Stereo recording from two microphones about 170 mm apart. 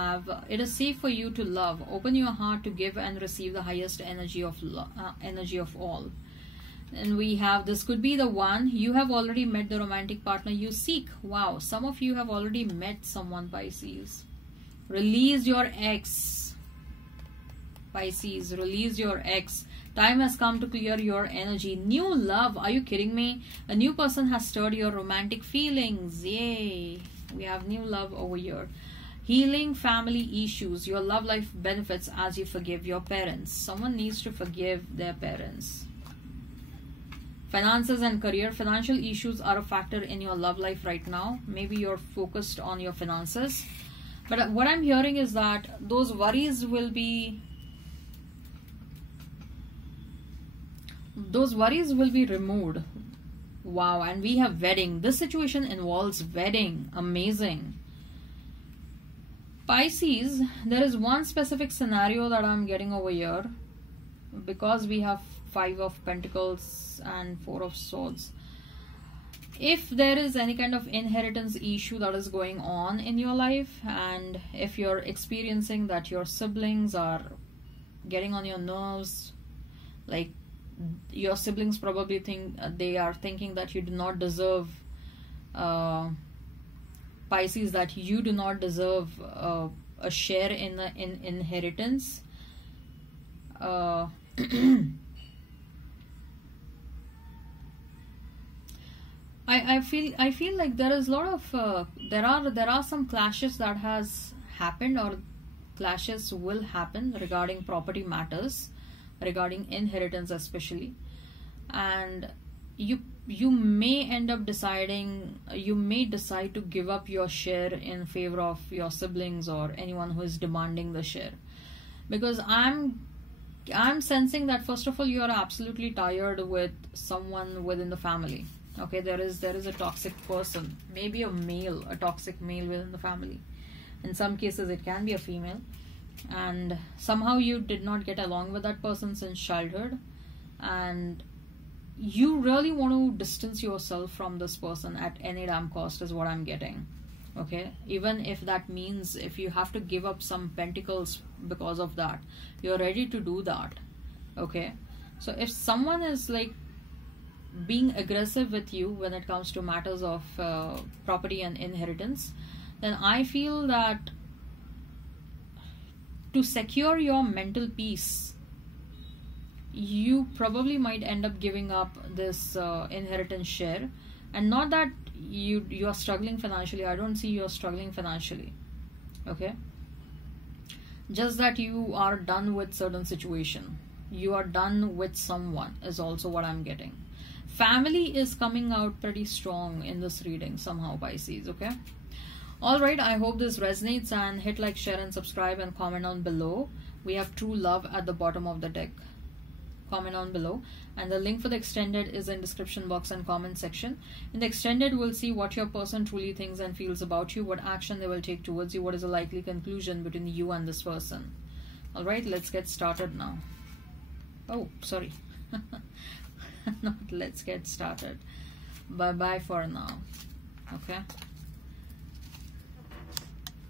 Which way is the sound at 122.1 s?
35° right (ahead or behind).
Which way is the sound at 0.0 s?
35° right (ahead or behind).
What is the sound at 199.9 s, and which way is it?
A woman's voice, 35° right (ahead or behind).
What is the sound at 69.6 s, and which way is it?
A woman's voice, 40° right (ahead or behind).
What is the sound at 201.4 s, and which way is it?
Speech, 40° right (ahead or behind).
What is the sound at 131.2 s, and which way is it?
A woman's voice, 40° right (ahead or behind).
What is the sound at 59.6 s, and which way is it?
Speech, 45° right (ahead or behind).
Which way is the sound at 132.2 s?
50° right (ahead or behind).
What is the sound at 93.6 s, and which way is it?
Speech, 40° right (ahead or behind).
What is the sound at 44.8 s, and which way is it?
Speech, 35° right (ahead or behind).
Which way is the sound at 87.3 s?
40° right (ahead or behind).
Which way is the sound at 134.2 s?
40° right (ahead or behind).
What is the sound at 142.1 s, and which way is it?
Speech, 40° right (ahead or behind).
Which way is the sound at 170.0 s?
40° right (ahead or behind).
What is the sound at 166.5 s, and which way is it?
A woman's voice, 40° right (ahead or behind).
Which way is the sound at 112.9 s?
35° right (ahead or behind).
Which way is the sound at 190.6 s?
40° right (ahead or behind).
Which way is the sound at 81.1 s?
35° right (ahead or behind).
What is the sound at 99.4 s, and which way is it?
A woman's voice, 40° right (ahead or behind).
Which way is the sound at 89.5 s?
40° right (ahead or behind).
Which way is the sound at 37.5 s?
40° right (ahead or behind).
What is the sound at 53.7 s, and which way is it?
Speech, 40° right (ahead or behind).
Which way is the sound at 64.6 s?
35° right (ahead or behind).